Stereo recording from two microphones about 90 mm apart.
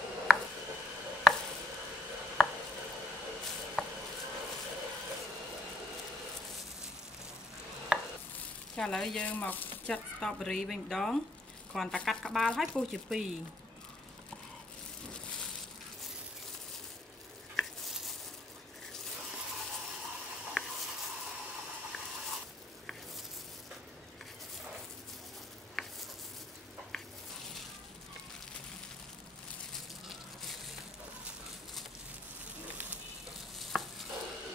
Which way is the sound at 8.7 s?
5° left (ahead or behind).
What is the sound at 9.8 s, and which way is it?
Speech, 5° left (ahead or behind).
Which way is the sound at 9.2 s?
15° left (ahead or behind).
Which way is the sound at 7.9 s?
10° right (ahead or behind).